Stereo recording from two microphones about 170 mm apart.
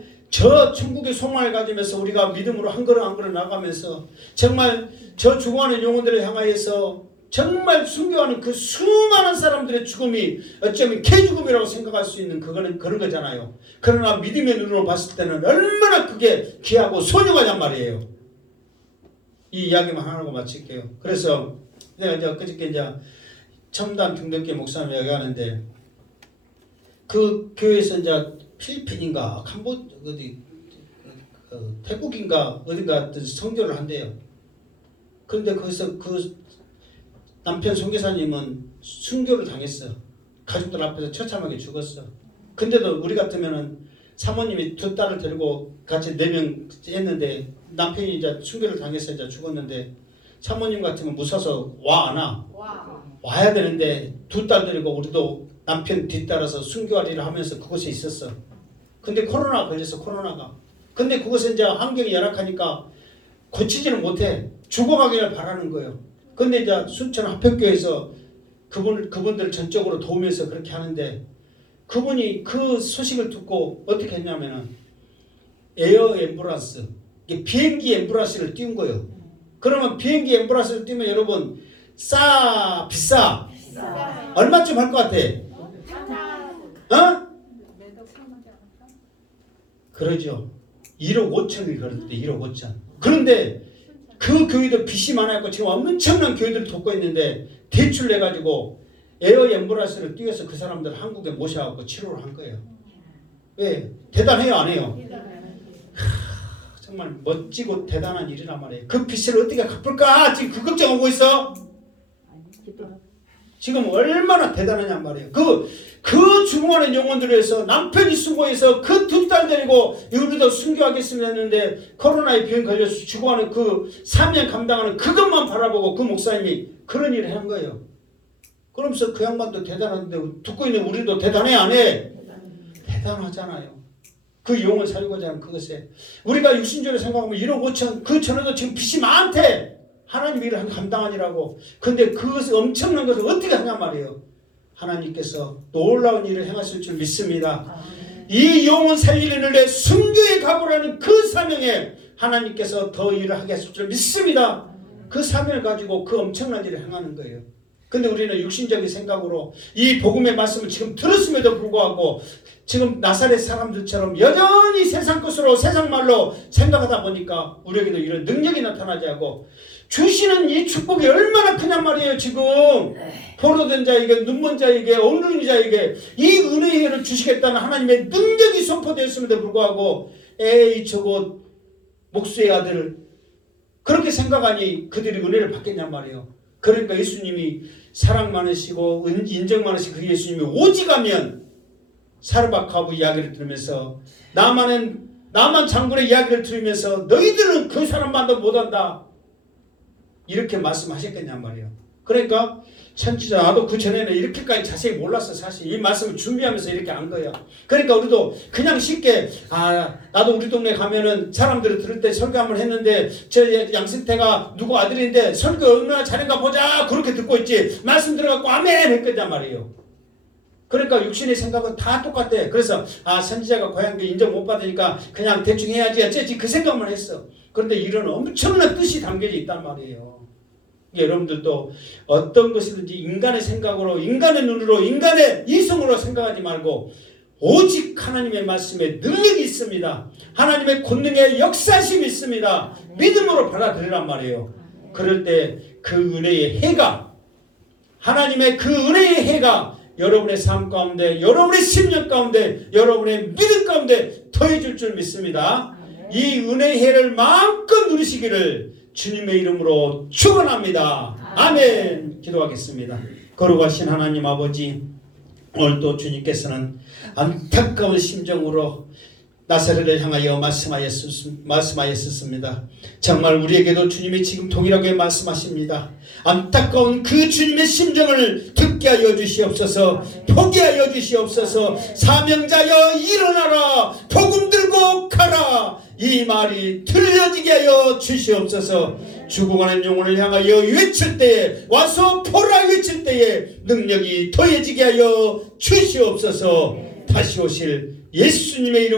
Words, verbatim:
저 천국의 소망을 가지면서 우리가 믿음으로 한 걸음 한 걸음 나가면서 정말 저 죽어가는 영혼들을 향하여서 정말 순교하는 그 수많은 사람들의 죽음이 어쩌면 개죽음이라고 생각할 수 있는 그거는 그런 거잖아요. 그러나 믿음의 눈으로 봤을 때는 얼마나 그게 귀하고 소중하냔 말이에요. 이 이야기만 하고 마칠게요. 그래서 내가 이제 그저께 이제 첨단 중독교 목사님 이야기하는데 그 교회에서 이제 필리핀인가 캄보 어디 어, 태국인가 어딘가 선교를 한대요. 그런데 거기서 그 남편 선교사님은 순교를 당했어. 가족들 앞에서 처참하게 죽었어. 근데도 우리 같으면은 사모님이 두 딸을 데리고 같이 네 명 했는데 남편이 이제 순교를 당해서 이제 죽었는데 사모님 같으면 무서워서 와 안 와? 와. 와야 되는데 두 딸 데리고 우리도 남편 뒤따라서 순교하리라 하면서 그곳에 있었어. 근데 코로나 걸렸어. 코로나가. 근데 그곳에 이제 환경이 열악하니까 고치지는 못해. 죽어가기를 바라는 거예요. 근데 이제 순천 합평교에서 그분, 그분들을 전적으로 도우면서 그렇게 하는데 그분이 그 소식을 듣고 어떻게 했냐면은 에어 앰뷸런스, 비행기 앰뷸런스를 띄운 거예요. 그러면 비행기 앰뷸런스를 띄우면 여러분 싸 비싸? 비싸. 얼마쯤 할 것 같아? 어? 그러죠. 일억 오천을 그랬대. 일억 오천. 그런데 그 교회도 빚이 많아갖고 지금 엄청난 교회들을 돕고 있는데 대출 내가지고 에어 앰뷸런스를 띄워서 그 사람들 한국에 모셔갖고 치료를 한 거예요. 왜? 대단해요? 안 해요? 하, 정말 멋지고 대단한 일이란 말이에요. 그 빚을 어떻게 갚을까? 지금 그 걱정하고 있어? 지금 얼마나 대단하냔 말이에요. 그, 그 죽어가는 영혼들을 해서 남편이 수고해서 그 두 딸 데리고 우리도 순교하겠습니다 했는데 코로나에 병 걸려서 죽어가는 그 사명 감당하는 그것만 바라보고 그 목사님이 그런 일을 한 거예요. 그러면서 그 양반도 대단한데 듣고 있는 우리도 대단해 안 해? 대단하잖아요. 그 영혼 살고자 하는 그것에 우리가 육신적으로 생각하면 일억 오천 그 전에도 지금 빚이 많대. 하나님 일을 감당하니라고. 근데 그것을 엄청난 것을 어떻게 하냐 말이에요. 하나님께서 놀라운 일을 행하실 줄 믿습니다. 이 영혼 살리는 일에 순교에 가보라는 그 사명에 하나님께서 더 일을 하게 하실 줄 믿습니다. 그 사명을 가지고 그 엄청난 일을 행하는 거예요. 근데 우리는 육신적인 생각으로 이 복음의 말씀을 지금 들었음에도 불구하고 지금 나사렛 사람들처럼 여전히 세상 것으로 세상 말로 생각하다 보니까 우리에게도 이런 능력이 나타나지 않고 주시는 이 축복이 얼마나 크냔 말이에요. 지금 포로된 자에게 눈먼 자에게 어른인 자에게 이 은혜를 주시겠다는 하나님의 능력이 선포되었음에도 불구하고 에이 저거 목수의 아들 그렇게 생각하니 그들이 은혜를 받겠냔 말이에요. 그러니까 예수님이 사랑 많으시고 인정 많으신 그 예수님이 오직하면 사르밧하고 이야기를 들으면서 나만은 나만 장군의 이야기를 들으면서 너희들은 그 사람만도 못한다 이렇게 말씀하셨겠냔 말이에요. 그러니까 천지자 나도 그 전에는 이렇게까지 자세히 몰랐어. 사실 이 말씀을 준비하면서 이렇게 한 거야. 그러니까 우리도 그냥 쉽게 아 나도 우리 동네 가면은 사람들을 들을 때 설교 한번 했는데 저 양승태가 누구 아들인데 설교 얼마나 잘한가 보자 그렇게 듣고 있지 말씀 들어갖고 아멘 했겠단 말이에요. 그러니까 육신의 생각은 다 똑같아. 그래서 아 선지자가 고향교 인정 못 받으니까 그냥 대충 해야지 어쩌지 그 생각만 했어. 그런데 이런 엄청난 뜻이 담겨져 있단 말이에요. 여러분들도 어떤 것이든지 인간의 생각으로 인간의 눈으로 인간의 이성으로 생각하지 말고 오직 하나님의 말씀에 능력이 있습니다. 하나님의 권능의 역사심이 있습니다. 믿음으로 받아들이란 말이에요. 그럴 때 그 은혜의 해가 하나님의 그 은혜의 해가 여러분의 삶 가운데 여러분의 심령 가운데 여러분의 믿음 가운데 더해줄 줄 믿습니다. 이 은혜의 해를 마음껏 누리시기를 주님의 이름으로 축원합니다. 아멘. 기도하겠습니다. 거룩하신 하나님 아버지 오늘도 주님께서는 안타까운 심정으로 나사렛을 향하여 말씀하였습니다. 정말 우리에게도 주님이 지금 동일하게 말씀하십니다. 안타까운 그 주님의 심정을 듣게 하여 주시옵소서. 포기하여 주시옵소서. 사명자여 일어나라 복음 들고 가라 이 말이 들려지게 하여 주시옵소서. 죽어가는 영혼을 향하여 외칠 때에 와서 보라 외칠 때에 능력이 더해지게 하여 주시옵소서. 다시 오실 예수님의 이름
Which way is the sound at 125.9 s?
55° left (ahead or behind).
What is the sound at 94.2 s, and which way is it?
A man's voice, 55° left (ahead or behind).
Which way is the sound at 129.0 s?
55° left (ahead or behind).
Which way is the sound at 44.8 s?
55° left (ahead or behind).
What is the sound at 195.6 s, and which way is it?
Speech, 55° left (ahead or behind).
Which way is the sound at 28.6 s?
55° left (ahead or behind).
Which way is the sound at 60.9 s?
55° left (ahead or behind).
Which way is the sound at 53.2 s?
55° left (ahead or behind).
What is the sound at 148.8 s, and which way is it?
Speech, 55° left (ahead or behind).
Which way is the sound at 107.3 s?
55° left (ahead or behind).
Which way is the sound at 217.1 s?
55° left (ahead or behind).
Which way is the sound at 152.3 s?
55° left (ahead or behind).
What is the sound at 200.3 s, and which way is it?
Speech, 55° left (ahead or behind).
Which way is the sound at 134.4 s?
55° left (ahead or behind).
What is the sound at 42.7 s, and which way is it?
Speech, 55° left (ahead or behind).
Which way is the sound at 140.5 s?
55° left (ahead or behind).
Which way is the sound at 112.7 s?
80° right.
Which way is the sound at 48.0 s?
55° left (ahead or behind).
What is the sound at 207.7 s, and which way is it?
A man's voice, 55° left (ahead or behind).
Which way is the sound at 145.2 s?
55° left (ahead or behind).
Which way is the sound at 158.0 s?
55° left (ahead or behind).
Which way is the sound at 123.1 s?
55° left (ahead or behind).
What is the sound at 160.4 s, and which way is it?
Speech, 55° left (ahead or behind).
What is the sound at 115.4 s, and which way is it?
A man's voice, 55° left (ahead or behind).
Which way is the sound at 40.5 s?
55° left (ahead or behind).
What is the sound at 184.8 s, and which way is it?
Speech, 55° left (ahead or behind).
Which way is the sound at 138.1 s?
55° left (ahead or behind).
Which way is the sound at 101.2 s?
55° left (ahead or behind).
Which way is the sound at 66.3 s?
55° left (ahead or behind).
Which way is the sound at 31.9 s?
55° left (ahead or behind).